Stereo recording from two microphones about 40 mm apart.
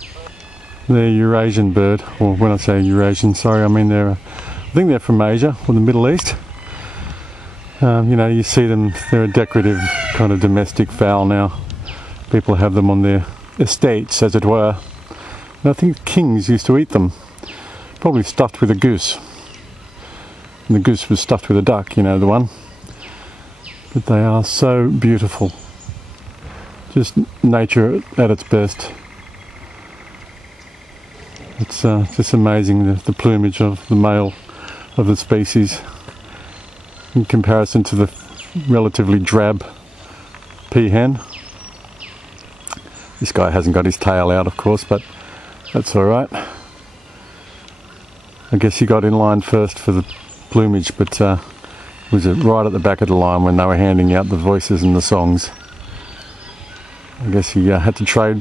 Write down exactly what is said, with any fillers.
The Eurasian bird, or when I say Eurasian, sorry, I mean they're, I think they're from Asia or the Middle East. Um, you know, you see them, they're a decorative kind of domestic fowl now. People have them on their estates, as it were. And I think kings used to eat them, probably stuffed with a goose. And the goose was stuffed with a duck, you know, the one. But they are so beautiful. Just nature at its best. It's uh, just amazing, the, the plumage of the male of the species in comparison to the relatively drab peahen. This guy hasn't got his tail out, of course, but that's alright. I guess he got in line first for the plumage, but uh, was right at the back of the line when they were handing out the voices and the songs. I guess he uh, had to trade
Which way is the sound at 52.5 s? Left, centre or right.
Right.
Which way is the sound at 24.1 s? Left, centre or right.
Right.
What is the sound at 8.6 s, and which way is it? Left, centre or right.
Speech, right.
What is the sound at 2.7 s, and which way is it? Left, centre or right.
Speech, right.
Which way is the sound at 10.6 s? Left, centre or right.
Right.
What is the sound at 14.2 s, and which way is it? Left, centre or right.
Speech, right.